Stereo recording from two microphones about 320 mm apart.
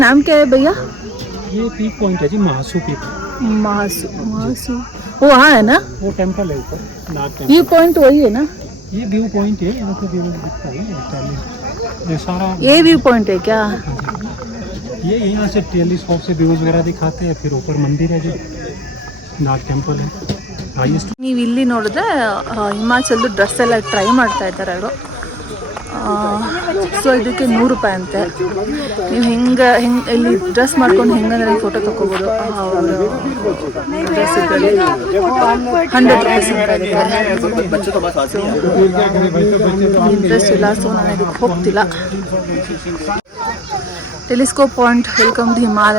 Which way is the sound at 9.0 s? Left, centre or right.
Right.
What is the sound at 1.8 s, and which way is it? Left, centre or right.
Speech, right.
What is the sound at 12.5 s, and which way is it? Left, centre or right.
Speech, centre.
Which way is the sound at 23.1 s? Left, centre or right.
Centre.